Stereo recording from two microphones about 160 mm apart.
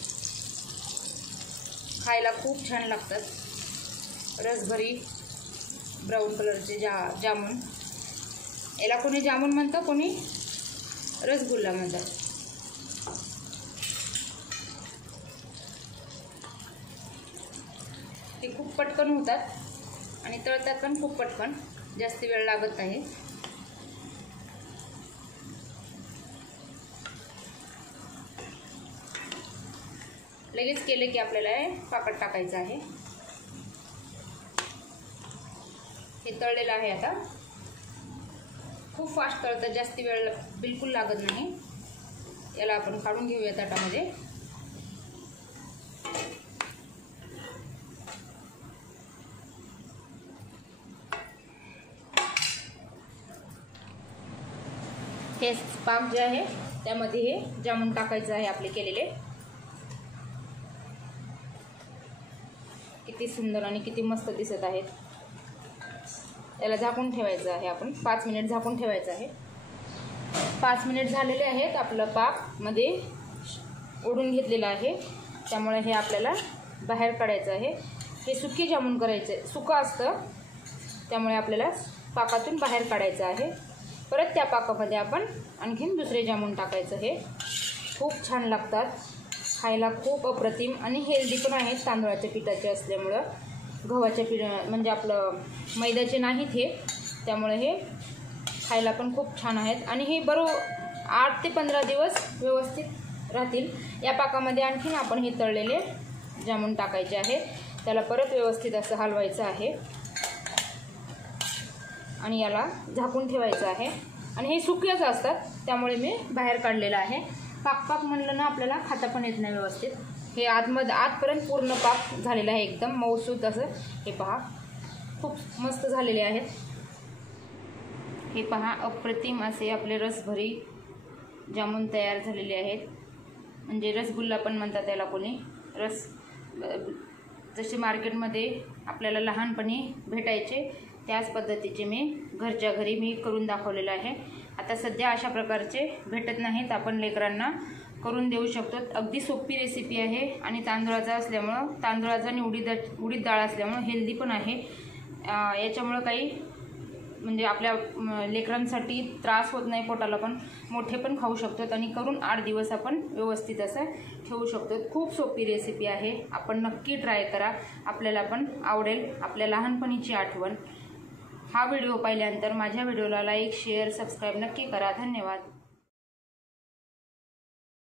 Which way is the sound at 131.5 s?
10° right (ahead or behind).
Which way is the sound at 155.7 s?
5° left (ahead or behind).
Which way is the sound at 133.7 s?
Centre (ahead or behind).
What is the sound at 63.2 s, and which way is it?
A woman's voice, 5° right (ahead or behind).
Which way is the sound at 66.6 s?
Centre (ahead or behind).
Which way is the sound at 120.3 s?
5° left (ahead or behind).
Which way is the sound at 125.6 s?
20° right (ahead or behind).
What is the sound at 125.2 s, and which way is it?
A woman's voice, centre (ahead or behind).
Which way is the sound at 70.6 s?
10° left (ahead or behind).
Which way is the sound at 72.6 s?
10° left (ahead or behind).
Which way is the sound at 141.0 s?
5° right (ahead or behind).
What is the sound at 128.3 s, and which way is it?
A woman's voice, 5° right (ahead or behind).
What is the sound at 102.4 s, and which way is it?
Speech, 20° right (ahead or behind).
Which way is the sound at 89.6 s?
15° right (ahead or behind).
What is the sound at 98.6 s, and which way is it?
Dishes, 5° right (ahead or behind).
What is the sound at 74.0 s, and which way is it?
A woman's voice, centre (ahead or behind).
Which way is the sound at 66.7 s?
Centre (ahead or behind).